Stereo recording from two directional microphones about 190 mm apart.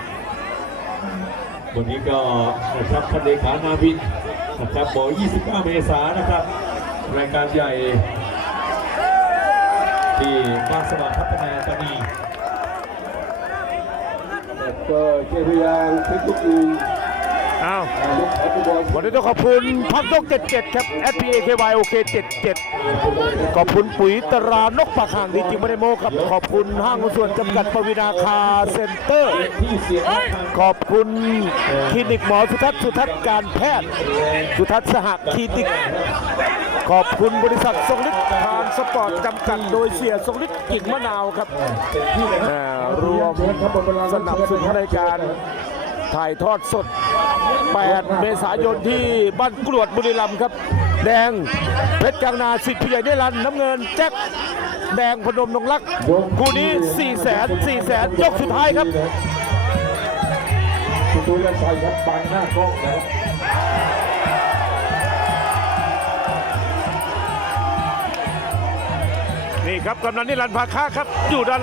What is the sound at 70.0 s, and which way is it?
Speech, centre (ahead or behind).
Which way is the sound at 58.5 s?
30° left (ahead or behind).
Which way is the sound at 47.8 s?
25° left (ahead or behind).